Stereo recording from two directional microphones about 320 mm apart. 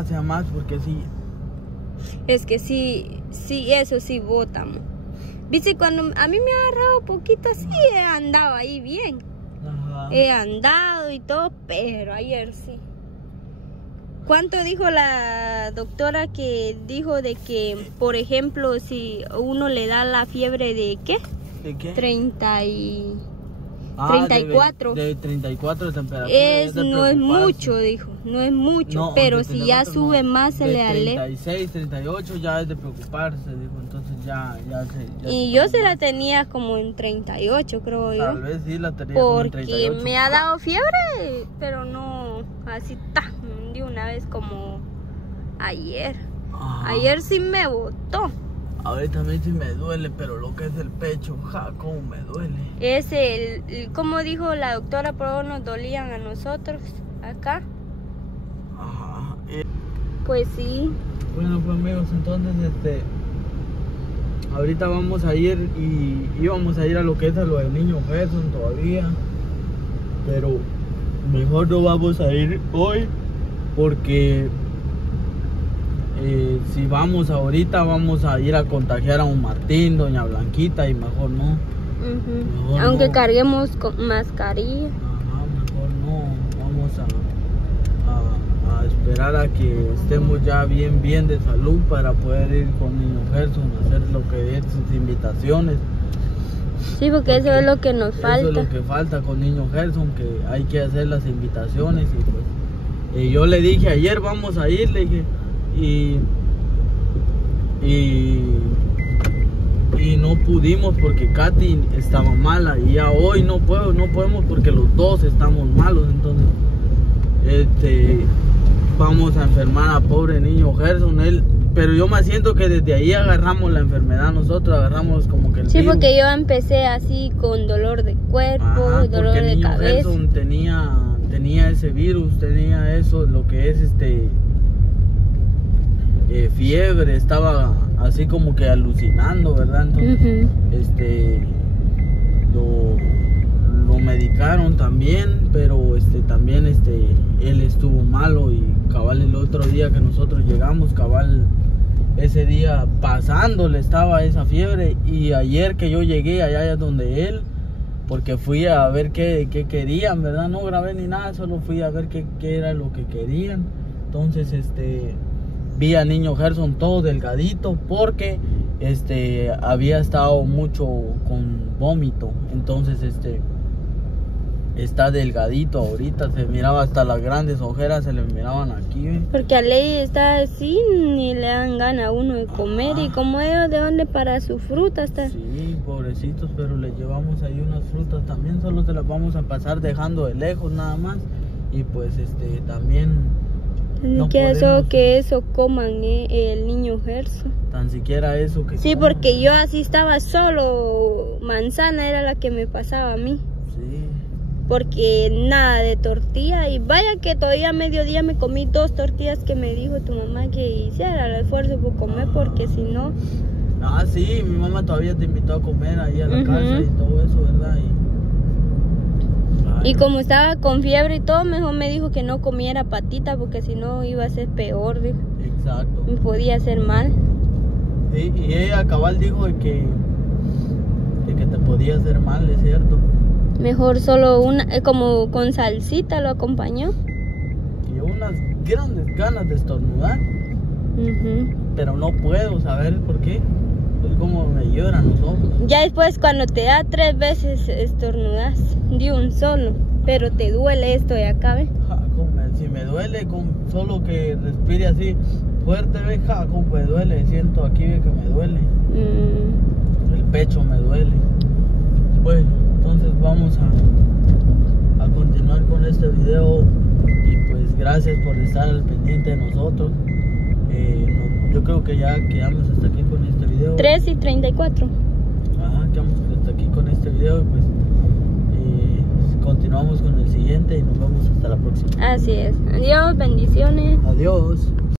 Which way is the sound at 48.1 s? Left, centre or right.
Centre.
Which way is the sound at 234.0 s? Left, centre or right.
Centre.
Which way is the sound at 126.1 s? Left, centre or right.
Centre.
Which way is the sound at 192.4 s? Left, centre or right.
Centre.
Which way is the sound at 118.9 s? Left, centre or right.
Centre.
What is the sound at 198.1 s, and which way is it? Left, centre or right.
Speech, centre.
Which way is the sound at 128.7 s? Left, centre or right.
Centre.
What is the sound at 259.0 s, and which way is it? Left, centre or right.
Speech, centre.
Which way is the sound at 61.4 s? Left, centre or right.
Centre.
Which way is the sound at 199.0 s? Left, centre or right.
Right.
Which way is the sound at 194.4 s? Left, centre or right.
Right.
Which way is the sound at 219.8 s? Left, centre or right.
Centre.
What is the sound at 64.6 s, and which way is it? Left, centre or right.
Speech, centre.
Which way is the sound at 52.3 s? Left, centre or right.
Centre.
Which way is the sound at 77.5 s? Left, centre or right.
Centre.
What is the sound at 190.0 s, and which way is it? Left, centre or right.
Speech, centre.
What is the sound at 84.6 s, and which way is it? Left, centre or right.
Speech, centre.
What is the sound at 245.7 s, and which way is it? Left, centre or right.
Speech, centre.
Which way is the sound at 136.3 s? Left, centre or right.
Centre.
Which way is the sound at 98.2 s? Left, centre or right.
Centre.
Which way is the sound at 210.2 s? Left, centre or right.
Right.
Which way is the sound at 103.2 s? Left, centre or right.
Centre.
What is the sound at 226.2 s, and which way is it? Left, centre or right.
Speech, centre.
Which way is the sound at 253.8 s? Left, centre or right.
Centre.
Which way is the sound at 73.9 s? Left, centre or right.
Centre.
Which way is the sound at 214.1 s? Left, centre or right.
Centre.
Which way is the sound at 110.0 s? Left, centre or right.
Centre.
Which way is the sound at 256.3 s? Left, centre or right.
Centre.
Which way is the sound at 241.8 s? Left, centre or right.
Centre.